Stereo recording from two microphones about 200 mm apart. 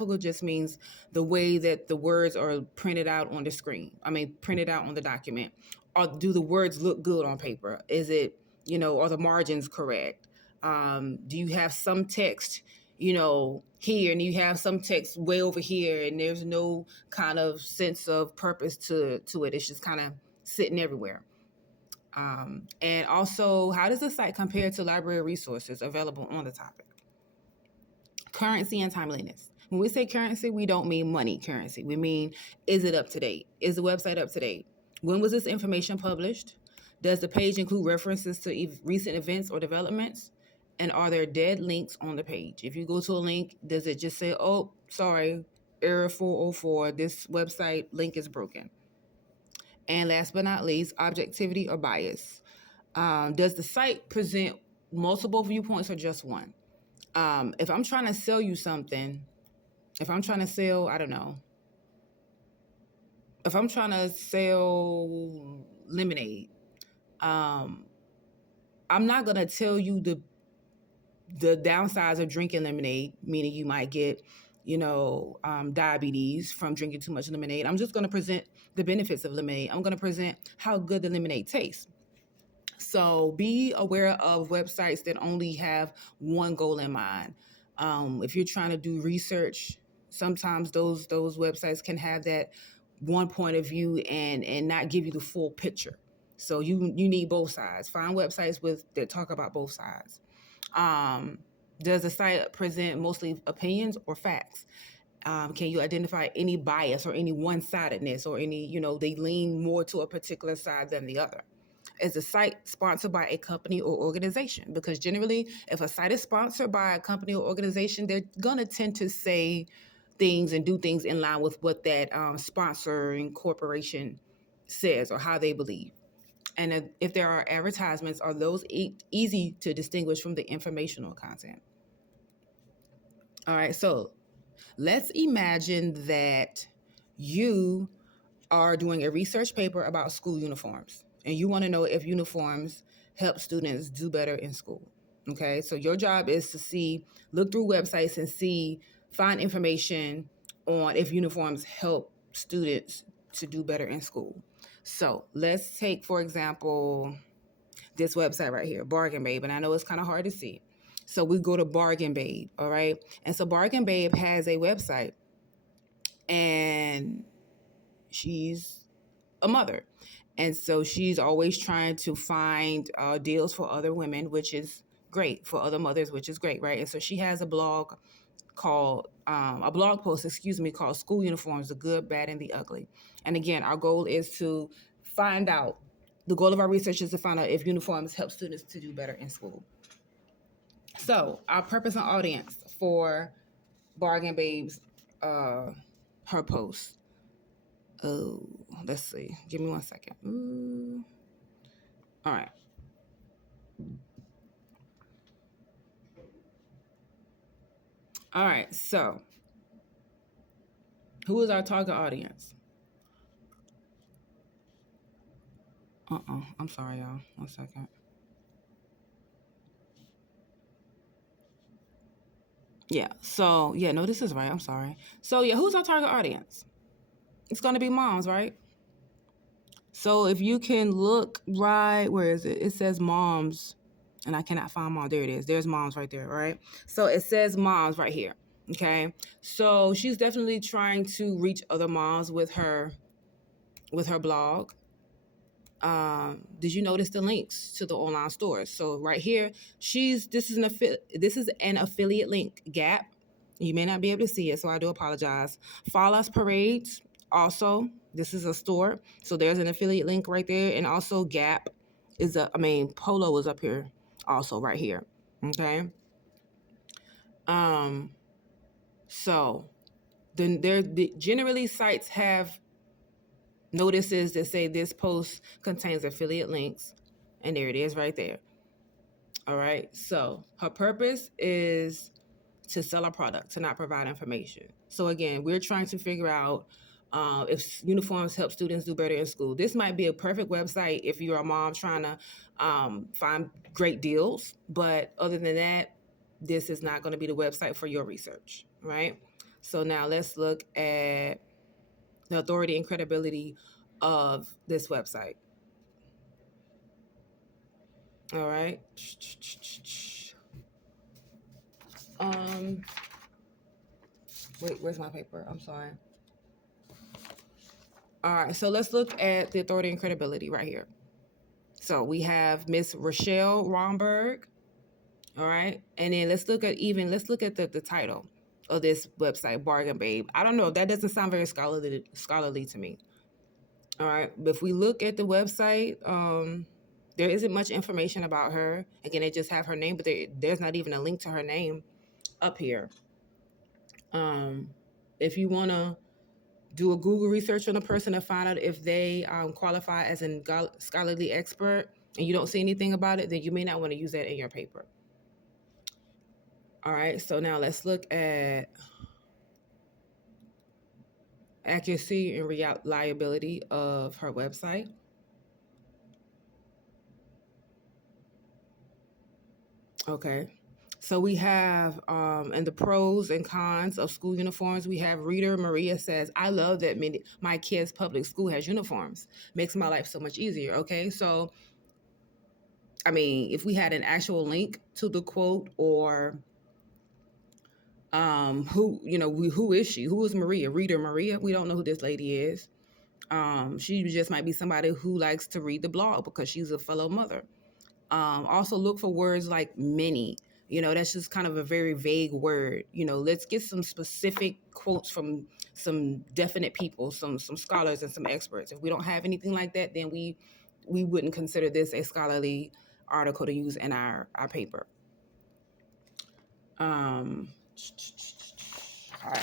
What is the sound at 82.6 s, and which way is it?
Speech, 45° right (ahead or behind).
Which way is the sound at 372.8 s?
40° right (ahead or behind).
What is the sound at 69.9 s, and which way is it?
Speech, 40° right (ahead or behind).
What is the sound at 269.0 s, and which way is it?
A woman's voice, 40° right (ahead or behind).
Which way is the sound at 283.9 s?
35° right (ahead or behind).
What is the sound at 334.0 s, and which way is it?
Speech, 40° right (ahead or behind).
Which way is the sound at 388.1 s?
45° right (ahead or behind).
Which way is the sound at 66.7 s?
40° right (ahead or behind).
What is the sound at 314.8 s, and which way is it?
Speech, 30° right (ahead or behind).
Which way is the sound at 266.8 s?
40° right (ahead or behind).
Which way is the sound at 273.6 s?
40° right (ahead or behind).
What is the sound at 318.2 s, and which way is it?
Speech, 35° right (ahead or behind).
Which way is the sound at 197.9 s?
40° right (ahead or behind).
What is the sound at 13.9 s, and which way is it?
Speech, 35° right (ahead or behind).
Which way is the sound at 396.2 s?
45° right (ahead or behind).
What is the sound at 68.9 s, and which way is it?
Speech, 35° right (ahead or behind).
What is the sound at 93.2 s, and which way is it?
Speech, 40° right (ahead or behind).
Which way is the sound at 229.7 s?
30° right (ahead or behind).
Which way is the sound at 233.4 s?
25° right (ahead or behind).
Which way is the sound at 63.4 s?
40° right (ahead or behind).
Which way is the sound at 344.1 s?
45° right (ahead or behind).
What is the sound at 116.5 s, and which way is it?
Speech, 40° right (ahead or behind).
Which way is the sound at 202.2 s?
40° right (ahead or behind).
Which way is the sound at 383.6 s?
45° right (ahead or behind).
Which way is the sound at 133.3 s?
45° right (ahead or behind).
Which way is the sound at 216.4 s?
35° right (ahead or behind).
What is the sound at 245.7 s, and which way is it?
Speech, 35° right (ahead or behind).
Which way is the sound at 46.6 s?
40° right (ahead or behind).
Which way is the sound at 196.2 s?
45° right (ahead or behind).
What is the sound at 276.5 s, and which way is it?
A woman's voice, 40° right (ahead or behind).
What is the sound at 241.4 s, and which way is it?
Speech, 40° right (ahead or behind).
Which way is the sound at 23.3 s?
40° right (ahead or behind).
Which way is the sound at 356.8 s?
40° right (ahead or behind).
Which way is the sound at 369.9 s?
40° right (ahead or behind).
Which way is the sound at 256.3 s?
35° right (ahead or behind).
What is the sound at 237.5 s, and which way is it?
Speech, 30° right (ahead or behind).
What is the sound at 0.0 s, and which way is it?
Speech, 40° right (ahead or behind).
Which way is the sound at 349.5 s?
40° right (ahead or behind).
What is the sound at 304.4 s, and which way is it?
Speech, 35° right (ahead or behind).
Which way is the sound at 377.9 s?
40° right (ahead or behind).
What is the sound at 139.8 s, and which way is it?
Speech, 40° right (ahead or behind).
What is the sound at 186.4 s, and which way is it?
Speech, 40° right (ahead or behind).